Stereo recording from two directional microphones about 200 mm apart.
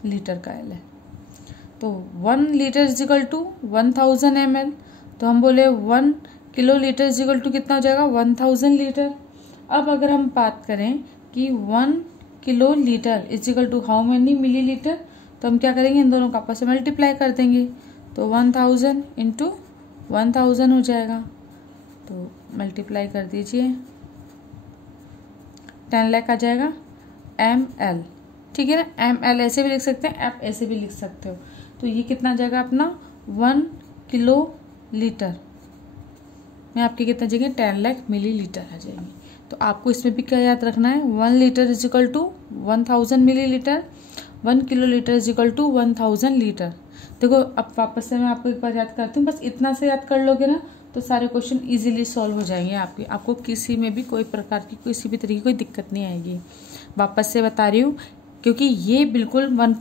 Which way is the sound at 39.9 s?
50° left (ahead or behind).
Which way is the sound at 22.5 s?
50° left (ahead or behind).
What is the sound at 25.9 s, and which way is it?
A woman's voice, 45° left (ahead or behind).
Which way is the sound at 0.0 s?
45° left (ahead or behind).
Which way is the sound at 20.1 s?
50° left (ahead or behind).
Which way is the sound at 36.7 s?
50° left (ahead or behind).